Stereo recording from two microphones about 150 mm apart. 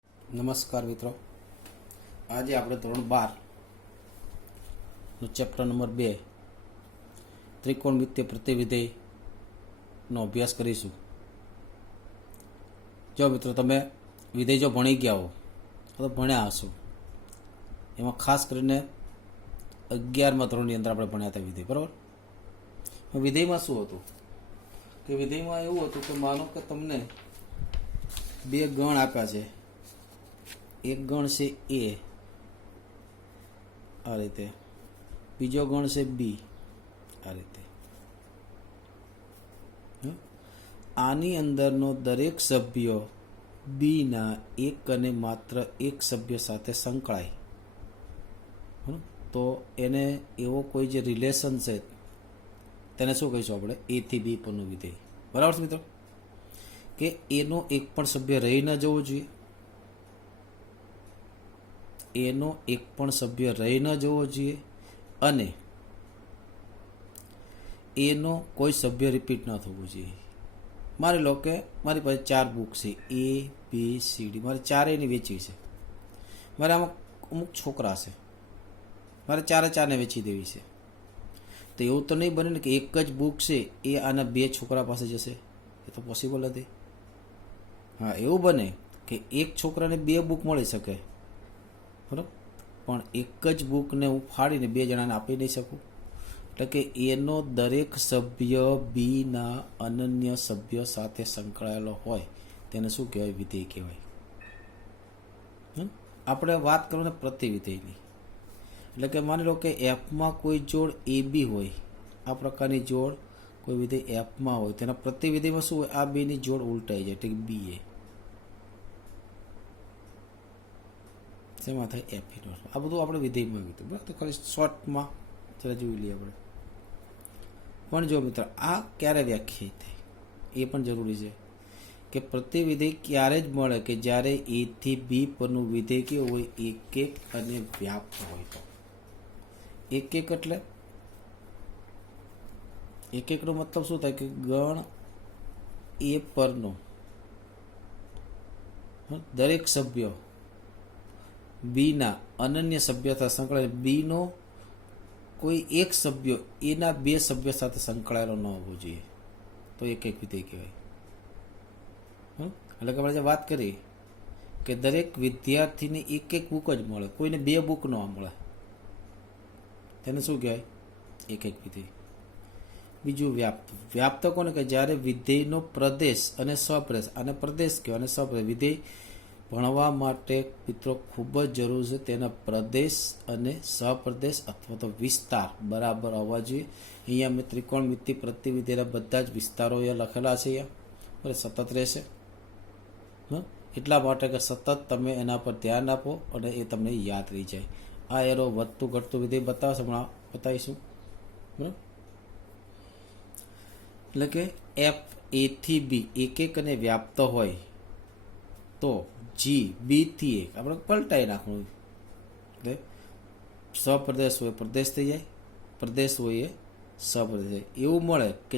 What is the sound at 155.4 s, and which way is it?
Speech, 55° left (ahead or behind).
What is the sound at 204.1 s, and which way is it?
Speech, 55° left (ahead or behind).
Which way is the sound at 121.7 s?
55° left (ahead or behind).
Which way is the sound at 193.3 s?
45° left (ahead or behind).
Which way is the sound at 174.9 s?
50° left (ahead or behind).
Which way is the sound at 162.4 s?
55° left (ahead or behind).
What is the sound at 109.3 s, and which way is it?
A man's voice, 50° left (ahead or behind).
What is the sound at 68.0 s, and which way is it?
Speech, 50° left (ahead or behind).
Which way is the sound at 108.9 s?
50° left (ahead or behind).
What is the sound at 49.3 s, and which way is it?
Speech, 50° left (ahead or behind).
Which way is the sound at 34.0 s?
45° left (ahead or behind).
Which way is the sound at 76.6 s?
50° left (ahead or behind).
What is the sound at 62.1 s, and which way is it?
A man's voice, 50° left (ahead or behind).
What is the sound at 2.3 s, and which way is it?
A man's voice, 60° left (ahead or behind).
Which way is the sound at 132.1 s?
50° left (ahead or behind).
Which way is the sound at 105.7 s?
50° left (ahead or behind).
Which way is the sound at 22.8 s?
50° left (ahead or behind).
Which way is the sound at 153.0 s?
50° left (ahead or behind).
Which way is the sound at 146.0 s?
50° left (ahead or behind).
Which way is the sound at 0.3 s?
35° left (ahead or behind).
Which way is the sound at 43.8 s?
50° left (ahead or behind).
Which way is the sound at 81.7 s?
50° left (ahead or behind).